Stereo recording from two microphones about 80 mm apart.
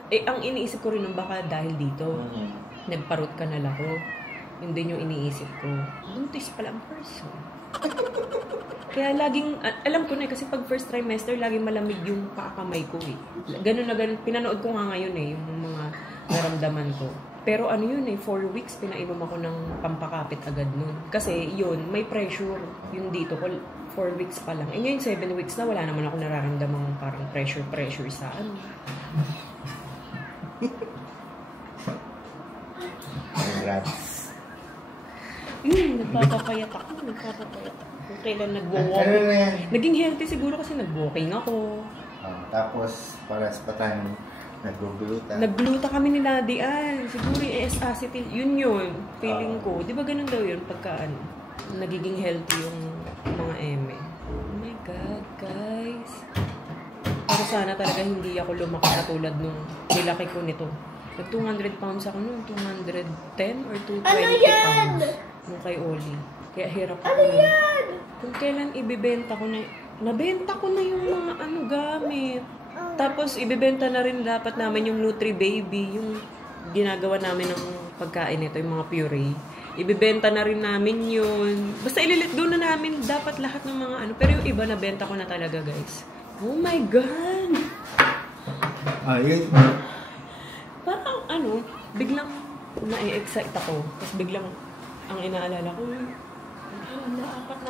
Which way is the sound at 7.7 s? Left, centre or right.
Centre.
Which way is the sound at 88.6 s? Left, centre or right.
Right.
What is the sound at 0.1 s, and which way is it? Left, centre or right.
A woman's voice, centre.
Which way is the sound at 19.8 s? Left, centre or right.
Centre.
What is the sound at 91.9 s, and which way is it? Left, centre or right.
Speech, centre.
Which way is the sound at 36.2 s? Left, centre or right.
Centre.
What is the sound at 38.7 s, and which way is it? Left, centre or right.
Speech, centre.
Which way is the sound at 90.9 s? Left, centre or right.
Centre.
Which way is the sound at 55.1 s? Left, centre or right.
Centre.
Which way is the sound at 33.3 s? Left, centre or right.
Centre.